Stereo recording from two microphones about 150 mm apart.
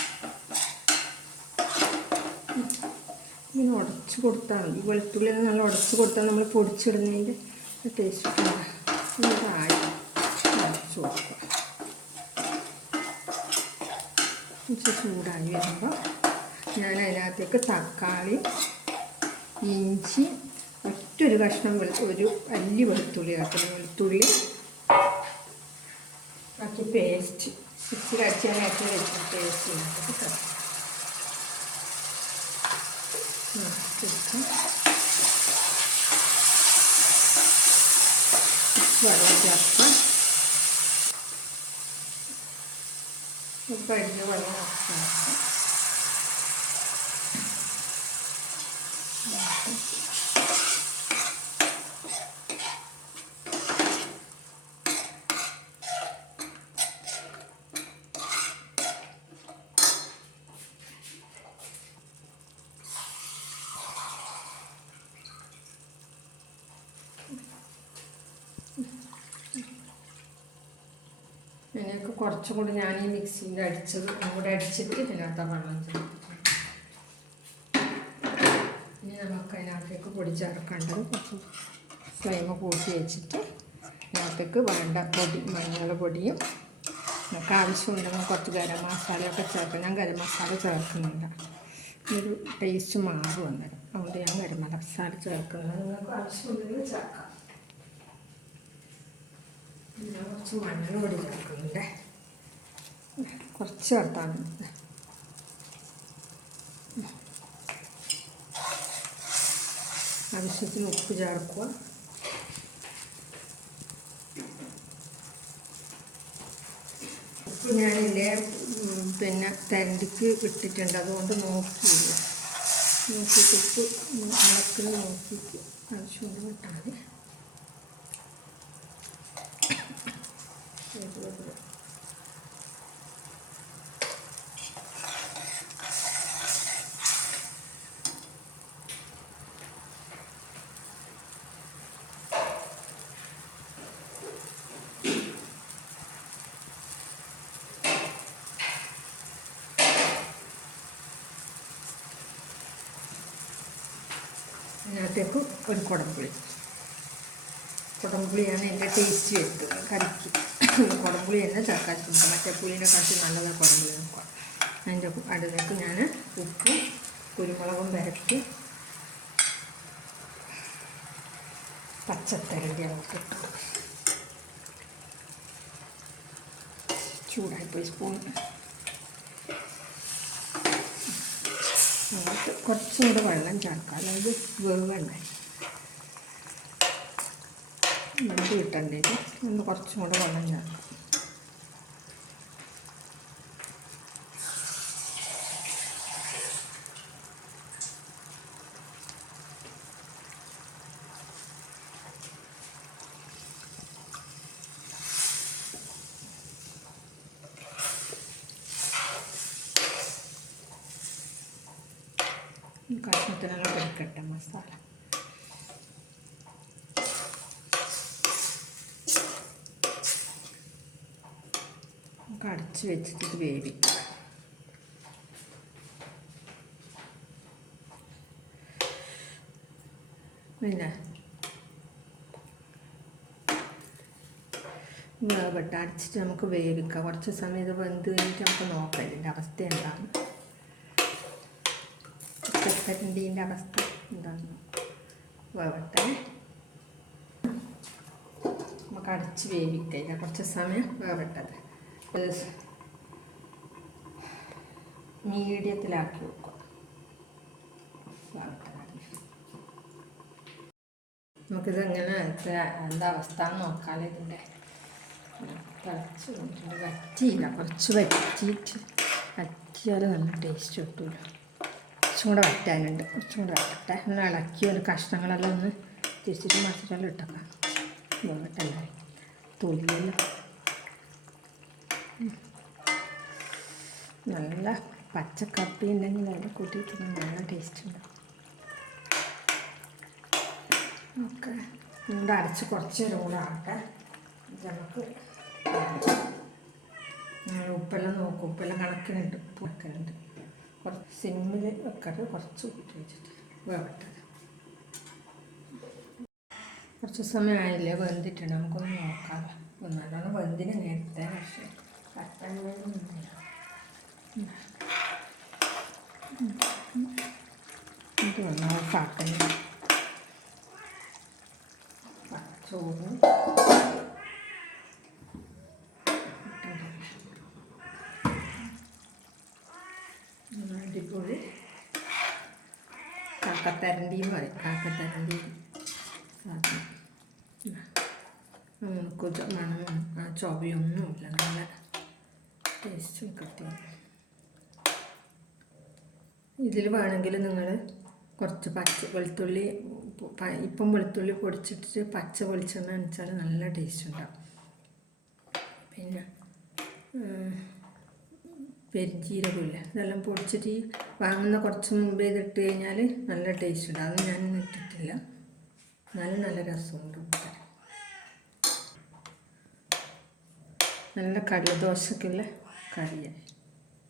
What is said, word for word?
ഇങ്ങനെ ഉടച്ച് കൊടുത്താൽ മതി. വെളുത്തുള്ളി നല്ല ഉടച്ച് കൊടുത്താൽ നമ്മൾ പൊടിച്ചിടുന്നതിൻ്റെ ടേസ്റ്റ് കിട്ടുന്നത്. നമുക്ക് ആയി ഉടച്ച് കൊടുക്കുക. കുറച്ച് ചൂടായി വരുമ്പോൾ ഞാൻ അതിനകത്തേക്ക് തക്കാളി, ഇഞ്ചി, ഒറ്റൊരു കഷ്ണം ഒരു അല്ലി വെളുത്തുള്ളി ആക്കണം. വെളുത്തുള്ളി ബാക്കി പേസ്റ്റ് ഇച്ചിരി അടിച്ചാനായിട്ട് വെച്ച പേസ്റ്റ് ഇട്ടിട്ട് വെള്ളം ചേർക്കാം. കഴിഞ്ഞ വെള്ളം ചേർക്കാം. ഇതിനൊക്കെ കുറച്ചും കൂടി ഞാൻ ഈ മിക്സിയിൽ അടിച്ചത് കൂടെ അടിച്ചിട്ട് ഇതിനകത്ത് വെള്ളം ചേർക്കും. ഇനി നമുക്ക് അതിനകത്തേക്ക് പൊടി ചേർക്കേണ്ടത് കുറച്ച് ഫ്ലെയിം കൂട്ടി വെച്ചിട്ട് അതിനകത്തേക്ക് വേണ്ട പൊടി മഞ്ഞൾ പൊടിയും നമുക്ക് ആവശ്യമുണ്ടെങ്കിൽ കുറച്ച് ഗരം മസാലയൊക്കെ ചേർക്കാം. ഞാൻ ഗരം മസാല ചേർക്കുന്നില്ല, ഒരു ടേസ്റ്റ് മാറും അന്നേരം. അതുകൊണ്ട് ഞാൻ ഗരം മസാല ചേർക്കുന്നത്. നിങ്ങൾക്ക് ആവശ്യമുണ്ടെങ്കിൽ ചേർക്കാം. ഞാൻ കുറച്ച് മഞ്ഞൾ പൊടി ചേർക്കുന്നുണ്ട്. കുറച്ച് ചേർത്താൽ മതി. ആവശ്യത്തിന് ഉപ്പ് ചേർക്കുക. ഉപ്പ് ഞാനില്ലേ പിന്നെ തണ്ടിക്ക് ഇട്ടിട്ടുണ്ട്, അതുകൊണ്ട് നോക്കിയില്ല. നോക്കിയിട്ട് ഉപ്പ് മുളക്കിൽ നോക്കിയിട്ട് ആവശ്യമുണ്ട് വിട്ടാൽ മതി. അതിനകത്തേക്ക് ഒരു കുടംപുളി കുടംപുളിയാണ് എൻ്റെ ടേസ്റ്റ് വരുത്തുന്നത് കറിക്ക്. കുടംപുളി തന്നെ ചേർക്കാറുണ്ട്. മറ്റേ പുളിനെ കാട്ടി നല്ലതാണ് കുടംപുളി നോക്കുക. അതിൻ്റെ അടുത്തേക്ക് ഞാൻ ഉപ്പും കുരുമുളകും വരട്ടി പച്ചത്തരണ്ടി അവർക്ക് ഇട്ടു. ചൂടായിപ്പോയി സ്പൂൺ. നമുക്ക് കുറച്ചും കൂടെ വെള്ളം ചേർക്കാം, അതായത് വേവണ്ടേ നമുക്ക് കിട്ടണ്ടേക്ക് ഒന്ന് കുറച്ചും കൂടെ വെള്ളം ചേർക്കാം. കഷ്ണത്തിനൊക്കെ പിടിക്കട്ടെ മസാല. നമുക്ക് അടച്ച് വെച്ചിട്ട് വേവിക്കാം. പിന്നെ വേവട്ടെ, അടച്ചിട്ട് നമുക്ക് വേവിക്കാം. കുറച്ച് സമയം ഇത് വെന്ത് കഴിഞ്ഞിട്ട് നമുക്ക് നോക്കാം ഇതിൻ്റെ അവസ്ഥ എന്താണ്, ചക്കരണ്ടീൻ്റെ അവസ്ഥ എന്താണ്. വേവട്ടെ, നമുക്ക് അടച്ച് വേവിക്കാം. കുറച്ച് സമയം വേവട്ടത് മീഡിയത്തിലാക്കി വെക്കുക. നമുക്കിതെങ്ങനെ എന്താ അവസ്ഥ നോക്കാമല്ലോ. ഇതിൻ്റെ തിളച്ച് വന്നിട്ടുണ്ട്, വറ്റിയില്ല, കുറച്ച് വറ്റിയിട്ട് വറ്റിയാൽ നല്ല ടേസ്റ്റ് കിട്ടില്ല. കുറച്ചും കൂടെ വറ്റാനുണ്ട്, കുറച്ചും കൂടെ വറ്റട്ടെ. ഒന്ന് ഇളക്കി ഒരു കഷ്ണങ്ങളെല്ലാം ഒന്ന് തിരിച്ചിട്ട് മറിച്ചിട്ടെല്ലാം ഇട്ടേക്കാം. വേവട്ടല്ലേ, തൊലിയെല്ലാം നല്ല പച്ചക്കപ്പി ഉണ്ടെങ്കിൽ അതിൽ കൂട്ടിയിട്ട് നല്ല ടേസ്റ്റ് ഉണ്ട്. ഓക്കെ, ഇവിടെ അരച്ച് കുറച്ച് നേരം കൂടെ ആകട്ടെ. നമുക്ക് ഉപ്പെല്ലാം നോക്കും, ഉപ്പെല്ലാം കണക്കിനുണ്ട്, കണക്കിനുണ്ട്. കുറച്ച് സിമ്മിൽ വെക്കരുത്, കുറച്ച് കൂട്ടി വെച്ചിട്ട് വേവട്ടത്. കുറച്ച് സമയം ആയില്ലേ, വെന്തിട്ടുണ്ട്. നമുക്കൊന്ന് നോക്കാം. നല്ലോണം വെന്തിന് നേരത്തെ, പക്ഷേ കട്ടാൻ വേണ്ടിയില്ല. എനിക്ക് നോക്കാക്കണ്ട ചോറ് അടിപൊളി കാക്കത്തരണ്ടി എന്ന് പറയും. കാക്കത്തരണ്ടി സാധനം നമുക്ക് മണം ആ ചൊവയൊന്നുമില്ല, നല്ല ടേസ്റ്റും കിട്ടും. ഇതിൽ വേണമെങ്കിൽ നിങ്ങൾ കുറച്ച് പച്ച വെളുത്തുള്ളി, ഇപ്പം വെളുത്തുള്ളി പൊടിച്ചിട്ട് പച്ച വെളിച്ചെണ്ണ വെച്ചാൽ നല്ല ടേസ്റ്റ് ഉണ്ടാവും. പിന്നെ പെരിഞ്ചീരകമില്ല, ഇതെല്ലാം പൊടിച്ചിട്ട് വാങ്ങുന്ന കുറച്ച് മുമ്പേ ഇതിട്ട് കഴിഞ്ഞാൽ നല്ല ടേസ്റ്റ് ഉണ്ട്. അത് ഞാൻ ഇട്ടിട്ടില്ല, നല്ല നല്ല രസമുണ്ട്. നല്ല കടലദോശക്കുള്ള കറിയായി.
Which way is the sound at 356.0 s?
80° right.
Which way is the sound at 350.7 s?
75° right (ahead or behind).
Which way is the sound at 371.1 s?
70° right (ahead or behind).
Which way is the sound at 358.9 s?
75° right (ahead or behind).